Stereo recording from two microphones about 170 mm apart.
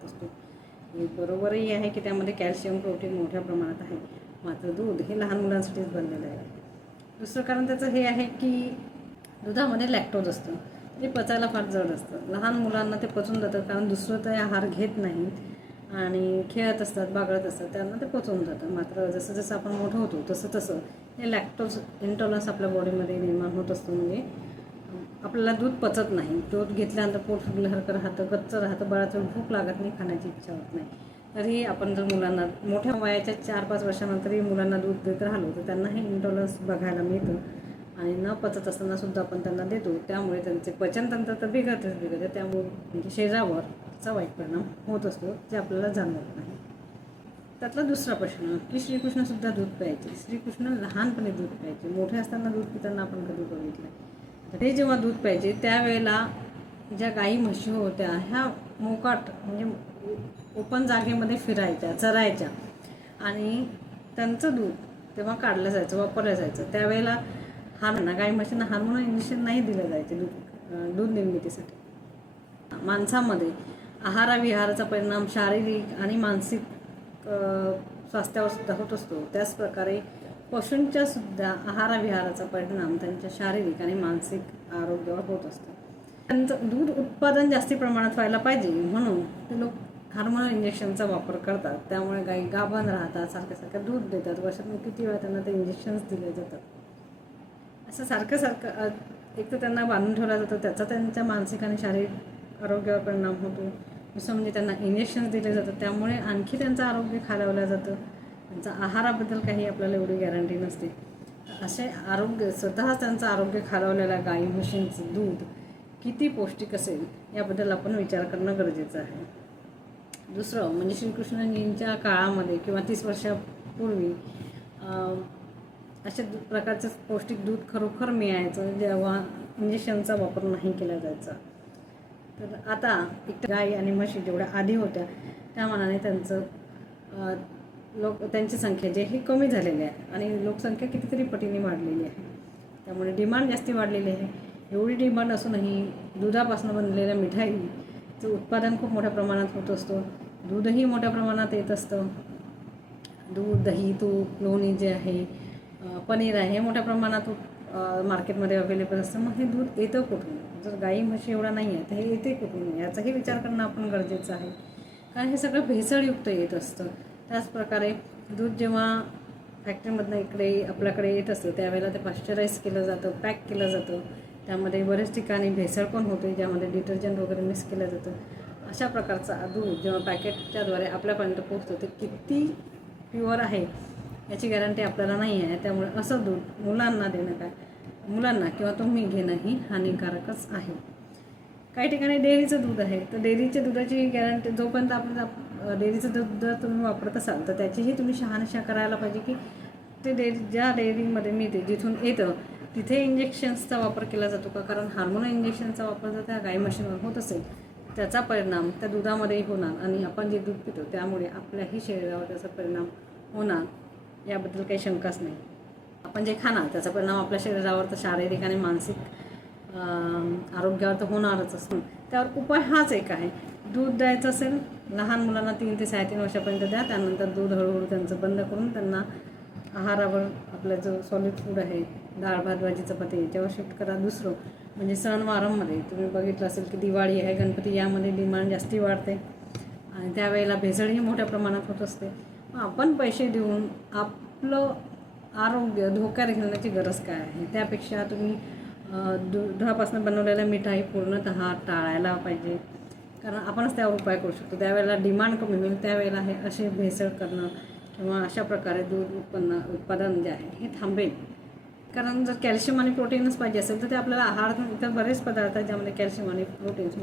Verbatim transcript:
असतो. हे बरोबरही आहे की त्यामध्ये कॅल्शियम प्रोटीन मोठ्या प्रमाणात आहे, मात्र दूध हे लहान मुलांसाठीच बनलेलं आहे. दुसरं कारण त्याचं हे आहे की दुधामध्ये लॅक्टोज असतं, ते पचायला फार जड असतं. लहान मुलांना ते पचून जातं, कारण दुसरं ते आहार घेत नाहीत आणि खेळत असतात, बागडत असतात, त्यांना ते पचून जातं. मात्र जसं जसं आपण मोठं होतो तसं तसं हे लॅक्टोज इंटॉलरन्स आपल्या बॉडीमध्ये निर्माण होत असतो. म्हणजे आपल्याला दूध पचत नाही, दूध घेतल्यानंतर पोट फुगल्यासारखं राहतं, गच्च राहतं, बराच वेळ भूक लागत नाही, खाण्याची इच्छा होत नाही. तरी आपण जर मुलांना मोठ्या वयाच्या चार पाच वर्षानंतरही मुलांना दूध देत राहिलो तर त्यांना हे इंटॉलरन्स बघायला मिळतं आणि न पचत असताना सुद्धा आपण त्यांना देतो. त्यामुळे त्यांचे पचनतंत्र तर बिघडतेच बिघडते, त्यामुळे म्हणजे शरीरावर त्याचा वाईट परिणाम होत असतो, जे आपल्याला जाणवत नाही. त्यातला दुसरा प्रश्न की श्रीकृष्णसुद्धा दूध प्यायचे. श्रीकृष्ण लहानपणी दूध प्यायचे, मोठे असताना दूध पिताना आपण कधी बघितलं. ते जेव्हा दूध प्यायचे त्यावेळेला ज्या गाई म्हशी होत्या ह्या मोकाट म्हणजे ओपन जागेमध्ये फिरायच्या, चरायच्या आणि त्यांचं दूध तेव्हा काढलं जायचं, वापरलं जायचं. त्यावेळेला हार्मोन गाई म्हशींना हार्मोनल इंजेक्शन नाही दिलं जायचे दूध दूध निर्मितीसाठी. माणसामध्ये आहाराविहाराचा परिणाम शारीरिक आणि मानसिक स्वास्थ्यावर सुद्धा होत असतो. त्याचप्रकारे पशूंच्या सुद्धा आहाराविहाराचा परिणाम त्यांच्या शारीरिक आणि मानसिक आरोग्यावर होत असतो. त्यांचं दूध उत्पादन जास्ती प्रमाणात व्हायला पाहिजे म्हणून ते लोक हार्मोनल इंजेक्शनचा वापर करतात. त्यामुळे गाई गाभण राहतात, सारख्या सारख्या दूध देतात, वर्षातून किती वेळा त्यांना ते इंजेक्शन्स दिले जातात. असं सारखं सारखं एक तर त्यांना बांधून ठेवलं जातं, त्याचा त्यांच्या मानसिक आणि शारीरिक आरोग्यावर परिणाम होतो. दुसरं म्हणजे त्यांना इंजेक्शन्स दिले जातात, त्यामुळे आणखी त्यांचं आरोग्य खालावलं जातं. त्यांचा आहाराबद्दल काही आपल्याला एवढी गॅरंटी नसते. असे आरोग्य स्वतःच त्यांचं आरोग्य खालावलेल्या गाई म्हशींचं दूध किती पौष्टिक असेल याबद्दल आपण विचार करणं गरजेचं आहे. दुसरं म्हणजे श्रीकृष्णजींच्या काळामध्ये किंवा तीस वर्षापूर्वी अशा प्रकारचं पौष्टिक दूध खरोखर मिळायचं जेव्हा इंजेक्शनचा वापर नाही केला जायचा. तर आता एक गाई आणि म्हशी जेवढ्या आधी होत्या त्या मानाने त्यांचं लोक त्यांची संख्या जे ही कमी झालेली आहे आणि लोकसंख्या कितीतरी पटीने वाढलेली आहे. त्यामुळे डिमांड जास्ती वाढलेली आहे. एवढी डिमांड असूनही दुधापासून बनलेल्या मिठाईचं उत्पादन खूप मोठ्या प्रमाणात होत असतो. दूधही मोठ्या प्रमाणात येत असतं. दूध, दही, तूप, लोणी जे आहे, पनीर आहे, हे मोठ्या प्रमाणात मार्केटमध्ये अवेलेबल असतं. मग हे दूध येतं कुठून? जर गाई म्हशी एवढा नाही आहे तर हे येते कुठून याचाही विचार करणं आपण गरजेचं आहे, कारण हे सगळं भेसळयुक्त येत असतं. त्याचप्रकारे दूध जेव्हा फॅक्टरीमधनं इकडे आपल्याकडे येत असतं त्यावेळेला ते पाश्चराईज केलं जातं, पॅक केलं जातं. त्यामध्ये बरेच ठिकाणी भेसळ पण होते, ज्यामध्ये डिटर्जंट वगैरे मिक्स केलं जातं. अशा प्रकारचा दूध जेव्हा पॅकेटच्याद्वारे आपल्यापर्यंत पोहोचतं ते किती प्युअर आहे याची गॅरंटी आपल्याला नाही आहे. त्यामुळे असं दूध मुलांना देणं काय मुलांना किंवा तुम्ही घेणंही हानिकारकच आहे. काही ठिकाणी डेअरीचं दूध आहे, तर डेअरीच्या दुधाची गॅरंटी जोपर्यंत आपण डेअरीचं दूध जर तुम्ही वापरत असाल तर त्याचीही तुम्ही शहानिशा करायला पाहिजे की ते डेअरी ज्या डेअरीमध्ये मिळते जिथून येतं तिथे इंजेक्शन्सचा वापर केला जातो का. कारण हार्मोनल इंजेक्शनचा वापर जर त्या गाई म्हशींवर होत असेल त्याचा परिणाम त्या दुधामध्येही होणार आणि आपण जे दूध पितो त्यामुळे आपल्याही शरीरावर त्याचा परिणाम होणार याबद्दल काही शंकाच नाही. आपण जे खाणार त्याचा परिणाम आपल्या शरीरावर तर शारीरिक आणि मानसिक आरोग्यावर तर होणारच असतो. त्यावर उपाय हाच एक आहे, दूध द्यायचं असेल लहान मुलांना तीन ते साडेतीन वर्षापर्यंत द्या. त्यानंतर दूध हळूहळू त्यांचं बंद करून त्यांना आहारावर आपलं जो सॉलिड फूड आहे डाळ भात भाजी चपाती याच्यावर शिफ्ट करा. दुसरं म्हणजे सणवारांमध्ये तुम्ही बघितलं असेल की दिवाळी आहे, गणपती, यामध्ये डिमांड जास्ती वाढते आणि त्यावेळेला भेसळही मोठ्या प्रमाणात होत असते. आपण पैसे देऊन आपलं आरोग्य धोक्यात घेण्याची गरज काय आहे. त्यापेक्षा तुम्ही दुधापासून बनवलेल्या मिठाई पूर्णतः टाळायला पाहिजे, कारण आपणच त्यावर उपाय करू शकतो. त्यावेळेला डिमांड कमी होईल, त्यावेळेला हे असे भेसळ करणं किंवा अशा प्रकारे दूध उत्पन्न उत्पादन जे आहे हे थांबेल. कारण जर कॅल्शियम आणि प्रोटीनच पाहिजे असेल तर ते आपल्याला आहार इतर बरेच पदार्थ आहेत ज्यामध्ये कॅल्शियम आणि प्रोटीन्स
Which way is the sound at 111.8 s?
10° left (ahead or behind).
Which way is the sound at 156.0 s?
10° left (ahead or behind).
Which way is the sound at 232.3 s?
10° left (ahead or behind).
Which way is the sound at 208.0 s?
10° left (ahead or behind).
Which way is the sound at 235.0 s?
10° left (ahead or behind).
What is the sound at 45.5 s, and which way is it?
Speech, 15° left (ahead or behind).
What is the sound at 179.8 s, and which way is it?
A woman's voice, 10° left (ahead or behind).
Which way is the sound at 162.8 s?
15° left (ahead or behind).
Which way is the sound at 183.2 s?
10° left (ahead or behind).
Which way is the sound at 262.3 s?
10° left (ahead or behind).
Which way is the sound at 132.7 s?
10° left (ahead or behind).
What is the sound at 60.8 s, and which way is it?
Speech, 15° left (ahead or behind).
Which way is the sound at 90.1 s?
15° left (ahead or behind).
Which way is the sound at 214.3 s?
10° left (ahead or behind).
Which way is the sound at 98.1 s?
10° left (ahead or behind).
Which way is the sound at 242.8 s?
10° left (ahead or behind).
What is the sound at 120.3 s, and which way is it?
A woman's voice, 10° left (ahead or behind).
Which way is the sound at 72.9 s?
10° left (ahead or behind).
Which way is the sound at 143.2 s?
15° left (ahead or behind).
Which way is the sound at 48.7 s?
15° left (ahead or behind).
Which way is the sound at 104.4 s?
10° left (ahead or behind).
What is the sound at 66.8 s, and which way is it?
A woman's voice, 10° left (ahead or behind).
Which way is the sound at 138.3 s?
15° left (ahead or behind).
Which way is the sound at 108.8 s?
5° left (ahead or behind).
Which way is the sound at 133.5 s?
10° left (ahead or behind).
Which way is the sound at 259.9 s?
10° left (ahead or behind).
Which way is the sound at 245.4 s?
5° left (ahead or behind).